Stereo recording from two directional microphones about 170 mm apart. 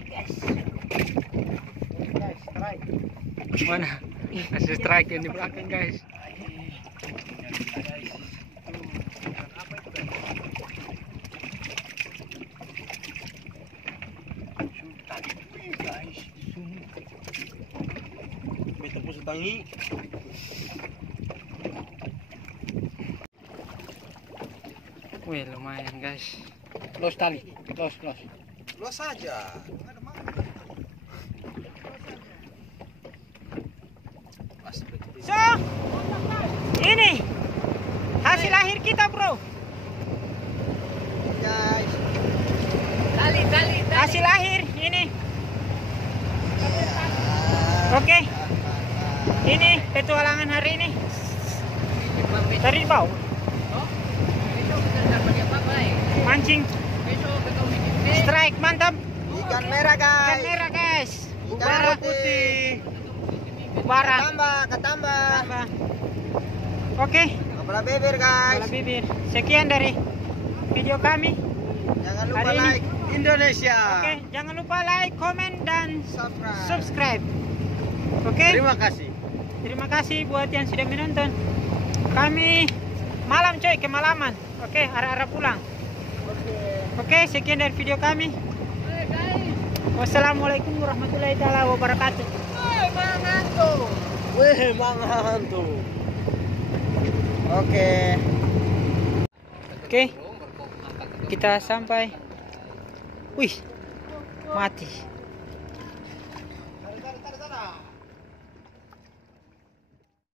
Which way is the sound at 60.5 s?
Centre (ahead or behind).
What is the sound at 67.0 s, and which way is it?
Speech, 5° left (ahead or behind).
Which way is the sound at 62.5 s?
70° right (ahead or behind).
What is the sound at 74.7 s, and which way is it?
Speech, 5° left (ahead or behind).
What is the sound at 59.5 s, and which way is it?
Speech, 15° left (ahead or behind).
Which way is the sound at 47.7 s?
20° left (ahead or behind).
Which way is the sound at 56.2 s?
5° right (ahead or behind).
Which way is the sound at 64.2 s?
30° left (ahead or behind).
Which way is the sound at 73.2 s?
70° right (ahead or behind).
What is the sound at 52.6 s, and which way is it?
Speech, centre (ahead or behind).